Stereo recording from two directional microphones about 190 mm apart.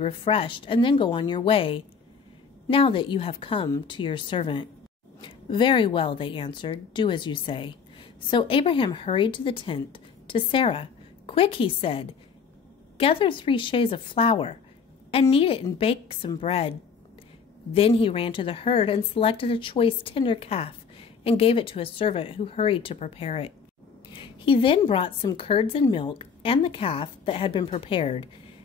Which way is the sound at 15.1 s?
30° left (ahead or behind).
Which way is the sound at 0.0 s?
30° left (ahead or behind).